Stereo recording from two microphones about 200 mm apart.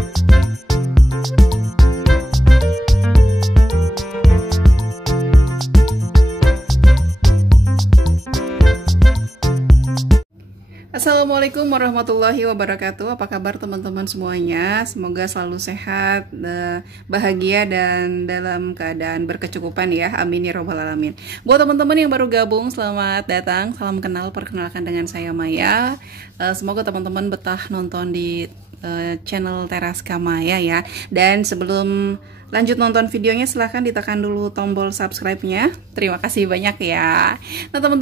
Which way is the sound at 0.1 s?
Centre (ahead or behind).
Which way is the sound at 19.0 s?
55° right (ahead or behind).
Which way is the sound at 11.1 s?
55° right (ahead or behind).